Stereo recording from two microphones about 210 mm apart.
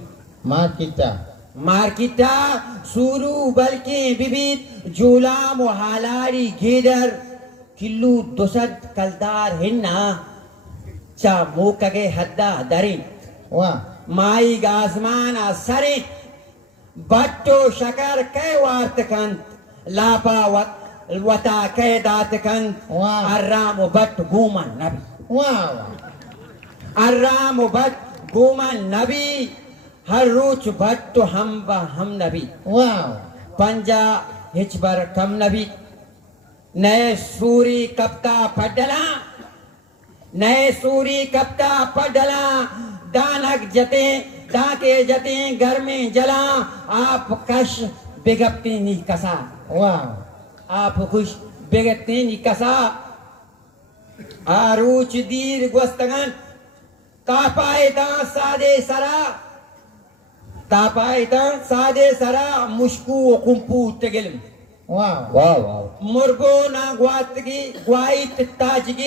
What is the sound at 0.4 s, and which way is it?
A man's voice, 30° right (ahead or behind).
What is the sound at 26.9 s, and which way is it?
A man's voice, 30° right (ahead or behind).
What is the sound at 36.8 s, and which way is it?
A man's voice, 30° right (ahead or behind).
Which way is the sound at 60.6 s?
30° right (ahead or behind).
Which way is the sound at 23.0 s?
30° right (ahead or behind).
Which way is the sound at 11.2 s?
30° right (ahead or behind).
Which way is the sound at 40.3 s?
30° right (ahead or behind).